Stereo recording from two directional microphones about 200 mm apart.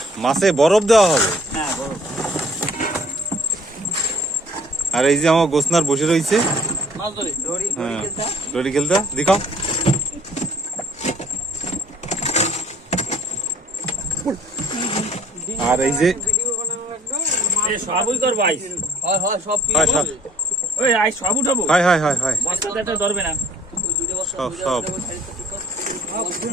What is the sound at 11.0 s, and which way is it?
Vehicle, 35° left (ahead or behind).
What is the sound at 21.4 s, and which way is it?
Speech, 15° left (ahead or behind).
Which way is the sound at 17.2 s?
40° right (ahead or behind).